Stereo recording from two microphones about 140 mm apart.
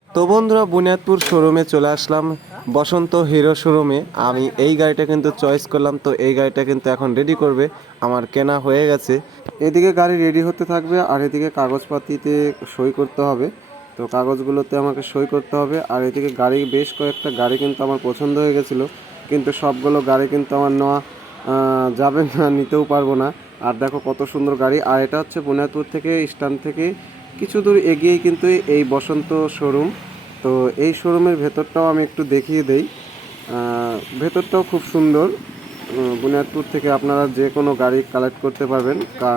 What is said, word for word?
তো বন্ধুরা বুনিয়াদপুর শোরুমে চলে আসলাম, বসন্ত হিরো শোরুমে। আমি এই গাড়িটা কিন্তু চয়েস করলাম, তো এই গাড়িটা কিন্তু এখন রেডি করবে, আমার কেনা হয়ে গেছে। এদিকে গাড়ি রেডি হতে থাকবে আর এদিকে কাগজপাতিতে সই করতে হবে, তো কাগজগুলোতে আমাকে সই করতে হবে। আর এদিকে গাড়ি বেশ কয়েকটা গাড়ি কিন্তু আমার পছন্দ হয়ে গেছিলো, কিন্তু সবগুলো গাড়ি কিন্তু আমার নেওয়া যাবে না, নিতেও পারবো না। আর দেখো কত সুন্দর গাড়ি। আর এটা হচ্ছে বুনিয়াদপুর থেকে স্ট্যান্ড থেকে কিছু দূর এগিয়েই কিন্তু এই বসন্ত শোরুম। তো এই শোরুমের ভেতরটাও আমি একটু দেখিয়ে দেই, ভেতরটাও খুব সুন্দর। বুনিয়াদপুর থেকে আপনারা যে কোনো গাড়ি কালেক্ট করতে পারবেন।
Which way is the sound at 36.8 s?
20° right (ahead or behind).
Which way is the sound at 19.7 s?
10° right (ahead or behind).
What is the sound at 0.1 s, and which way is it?
Speech, 30° right (ahead or behind).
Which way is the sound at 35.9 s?
Centre (ahead or behind).